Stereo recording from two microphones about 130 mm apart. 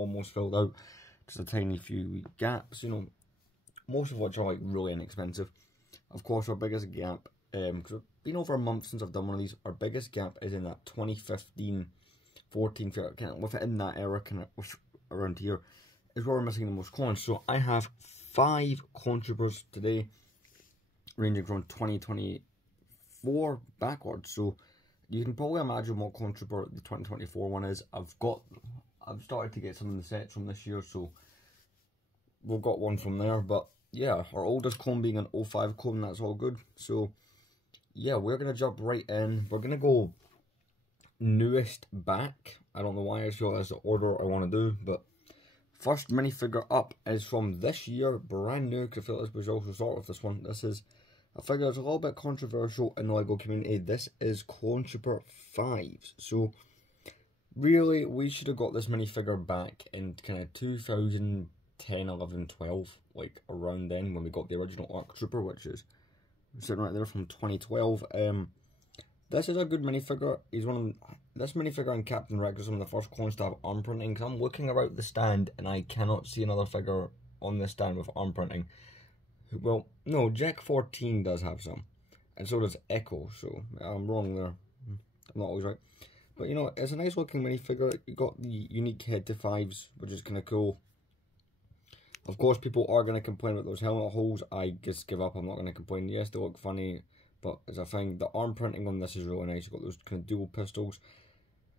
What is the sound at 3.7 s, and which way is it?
Speech, 70° left (ahead or behind).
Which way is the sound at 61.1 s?
35° left (ahead or behind).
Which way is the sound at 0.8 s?
25° left (ahead or behind).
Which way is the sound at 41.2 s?
60° left (ahead or behind).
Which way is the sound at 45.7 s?
25° left (ahead or behind).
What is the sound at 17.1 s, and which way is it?
Speech, 50° left (ahead or behind).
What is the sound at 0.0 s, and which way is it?
Speech, 55° left (ahead or behind).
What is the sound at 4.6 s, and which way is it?
Speech, 40° left (ahead or behind).